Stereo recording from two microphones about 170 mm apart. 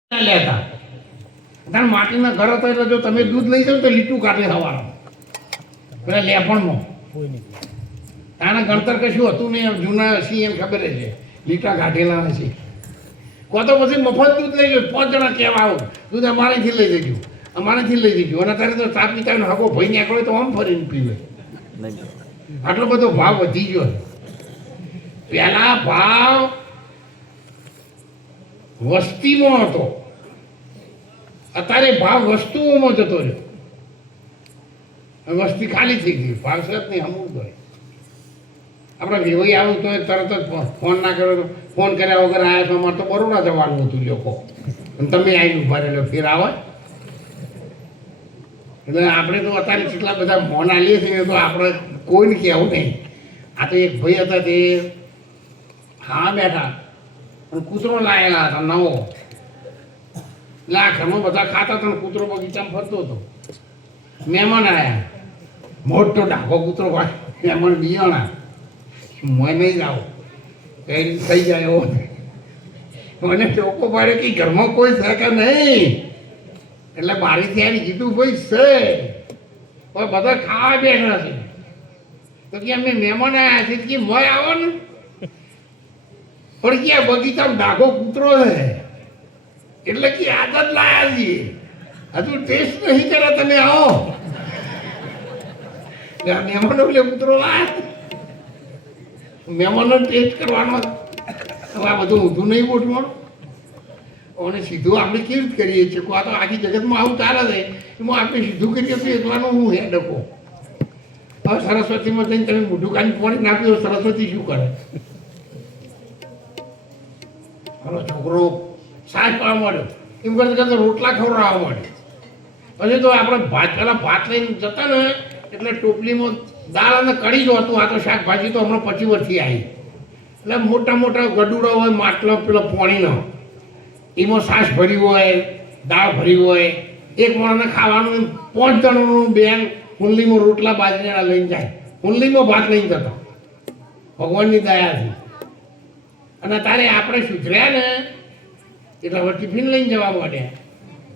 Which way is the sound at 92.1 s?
60° left (ahead or behind).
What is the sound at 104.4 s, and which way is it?
A man's voice, 60° left (ahead or behind).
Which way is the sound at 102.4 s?
60° left (ahead or behind).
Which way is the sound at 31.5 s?
60° left (ahead or behind).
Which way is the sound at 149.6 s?
60° left (ahead or behind).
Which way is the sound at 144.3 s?
60° left (ahead or behind).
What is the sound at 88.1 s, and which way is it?
A man's voice, 60° left (ahead or behind).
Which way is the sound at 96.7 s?
60° left (ahead or behind).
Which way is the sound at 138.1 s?
60° left (ahead or behind).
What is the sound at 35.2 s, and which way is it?
Speech, 65° left (ahead or behind).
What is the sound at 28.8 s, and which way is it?
Speech, 60° left (ahead or behind).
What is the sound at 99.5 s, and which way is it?
A man's voice, 60° left (ahead or behind).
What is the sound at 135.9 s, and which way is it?
A man's voice, 60° left (ahead or behind).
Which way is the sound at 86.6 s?
65° left (ahead or behind).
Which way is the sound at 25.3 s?
65° left (ahead or behind).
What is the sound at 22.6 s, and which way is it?
Speech, 65° left (ahead or behind).